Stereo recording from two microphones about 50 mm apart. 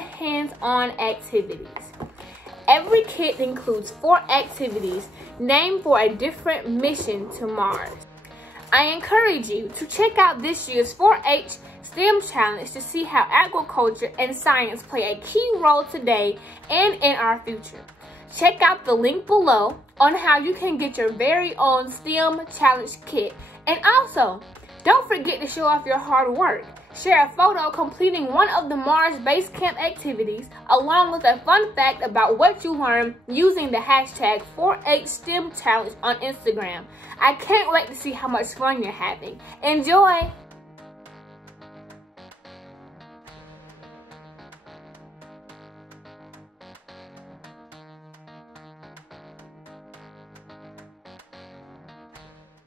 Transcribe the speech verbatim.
Hands-on activities. Every kit includes four activities named for a different mission to Mars. I encourage you to check out this year's four H STEM Challenge to see how agriculture and science play a key role today and in our future. Check out the link below on how you can get your very own STEM Challenge kit. And also, don't forget to show off your hard work. Share a photo completing one of the Mars Base Camp activities along with a fun fact about what you learned using the hashtag four H STEM Challenge on Instagram. I can't wait to see how much fun you're having. Enjoy!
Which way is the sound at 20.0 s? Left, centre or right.
Right.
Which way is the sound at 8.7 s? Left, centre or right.
Right.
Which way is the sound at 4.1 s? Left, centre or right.
Centre.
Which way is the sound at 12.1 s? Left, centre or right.
Right.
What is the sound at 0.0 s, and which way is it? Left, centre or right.
A woman's voice, right.